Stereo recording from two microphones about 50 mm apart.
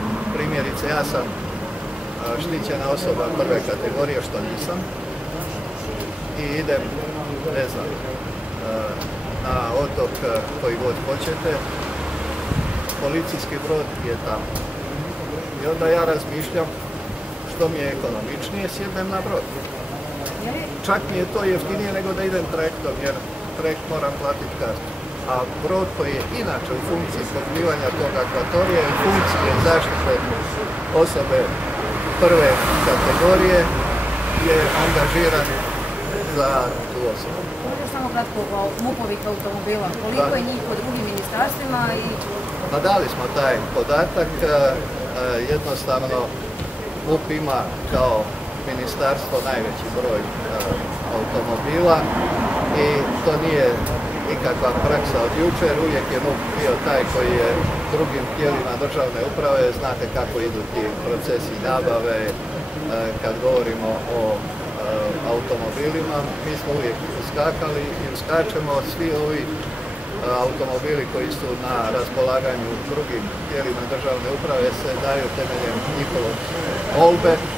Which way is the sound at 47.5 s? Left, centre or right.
Centre.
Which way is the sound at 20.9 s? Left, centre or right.
Centre.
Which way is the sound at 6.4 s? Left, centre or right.
Centre.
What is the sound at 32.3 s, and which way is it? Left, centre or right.
Speech, right.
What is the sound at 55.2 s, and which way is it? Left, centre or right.
Speech, centre.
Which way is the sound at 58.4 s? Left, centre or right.
Centre.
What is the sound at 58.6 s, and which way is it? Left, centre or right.
Speech, centre.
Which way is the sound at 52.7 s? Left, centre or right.
Centre.